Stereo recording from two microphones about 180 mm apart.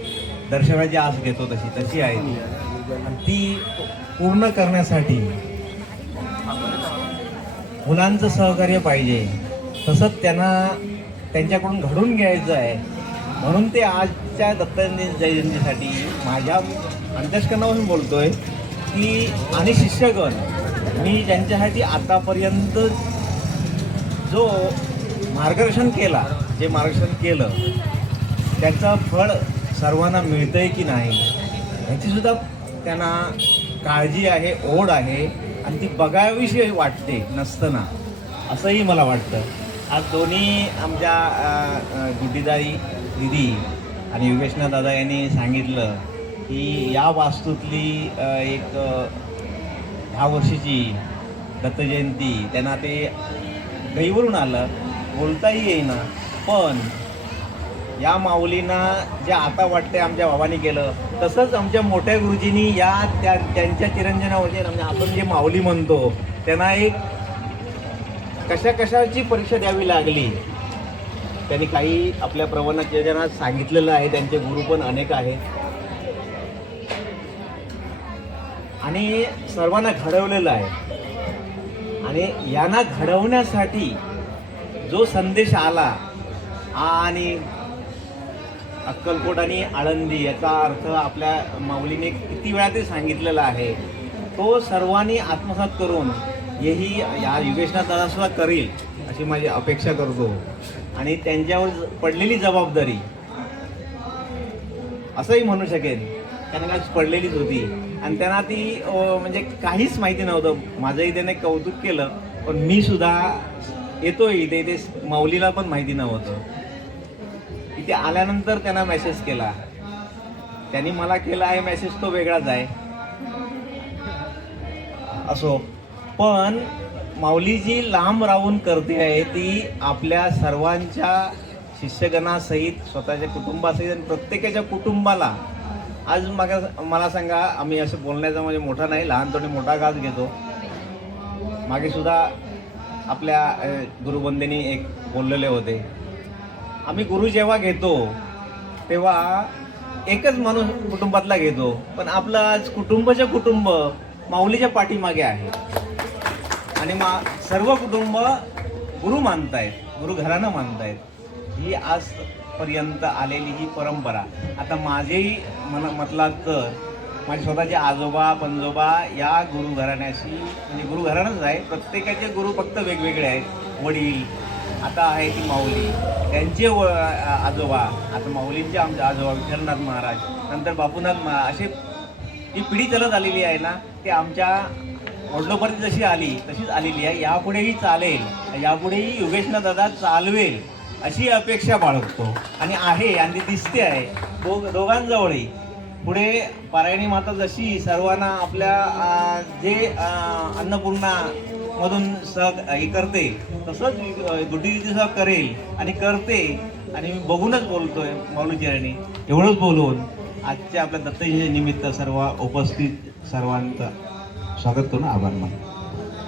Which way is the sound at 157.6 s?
20° right (ahead or behind).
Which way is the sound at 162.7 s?
15° right (ahead or behind).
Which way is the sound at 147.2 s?
20° right (ahead or behind).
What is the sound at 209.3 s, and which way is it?
A man's voice, 25° right (ahead or behind).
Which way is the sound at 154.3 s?
10° right (ahead or behind).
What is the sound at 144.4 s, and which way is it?
A man's voice, 20° right (ahead or behind).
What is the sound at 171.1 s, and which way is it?
Speech, 10° right (ahead or behind).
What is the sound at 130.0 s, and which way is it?
A man's voice, 20° right (ahead or behind).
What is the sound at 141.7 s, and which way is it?
A man's voice, 20° right (ahead or behind).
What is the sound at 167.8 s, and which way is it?
Speech, 15° right (ahead or behind).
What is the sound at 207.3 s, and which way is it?
A man's voice, 20° right (ahead or behind).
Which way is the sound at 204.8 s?
20° right (ahead or behind).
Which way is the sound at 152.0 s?
10° right (ahead or behind).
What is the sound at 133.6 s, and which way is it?
A man's voice, 20° right (ahead or behind).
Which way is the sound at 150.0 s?
10° right (ahead or behind).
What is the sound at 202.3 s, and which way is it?
A man's voice, 20° right (ahead or behind).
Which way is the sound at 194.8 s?
20° right (ahead or behind).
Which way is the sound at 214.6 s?
30° right (ahead or behind).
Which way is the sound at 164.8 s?
15° right (ahead or behind).